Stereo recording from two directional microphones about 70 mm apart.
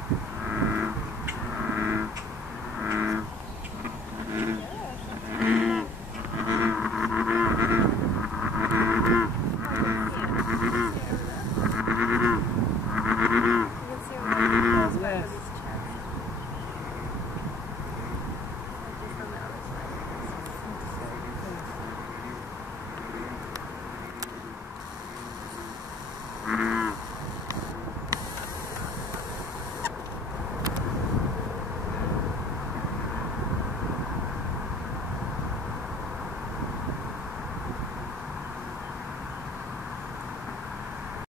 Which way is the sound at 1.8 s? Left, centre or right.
Right.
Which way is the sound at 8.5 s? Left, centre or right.
Right.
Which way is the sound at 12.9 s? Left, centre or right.
Centre.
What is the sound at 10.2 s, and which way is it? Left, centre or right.
Vehicle, centre.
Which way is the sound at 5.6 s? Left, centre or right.
Centre.